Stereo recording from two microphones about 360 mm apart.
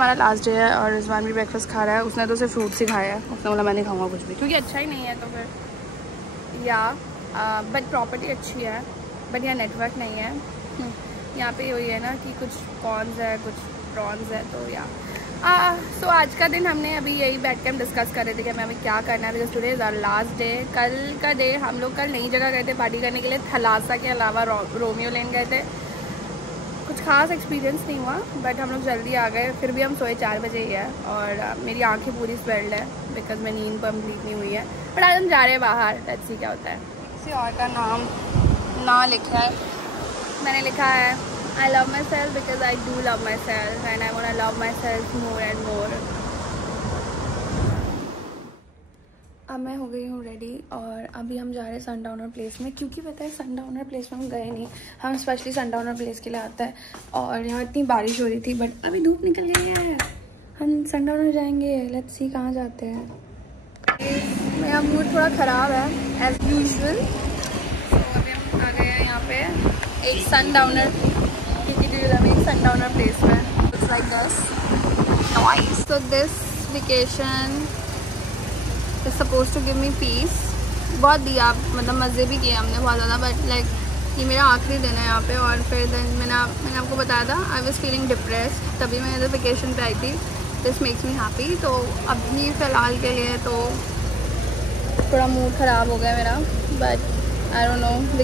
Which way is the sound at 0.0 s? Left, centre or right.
Centre.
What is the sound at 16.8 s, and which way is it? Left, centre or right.
A woman's voice, right.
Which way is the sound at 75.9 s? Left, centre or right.
Centre.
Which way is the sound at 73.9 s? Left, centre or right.
Centre.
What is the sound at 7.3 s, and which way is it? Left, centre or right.
Speech, centre.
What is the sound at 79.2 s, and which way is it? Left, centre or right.
Speech, centre.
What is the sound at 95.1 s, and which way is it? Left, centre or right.
Speech, centre.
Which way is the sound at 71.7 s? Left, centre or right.
Centre.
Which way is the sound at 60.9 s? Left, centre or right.
Centre.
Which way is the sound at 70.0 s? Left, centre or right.
Centre.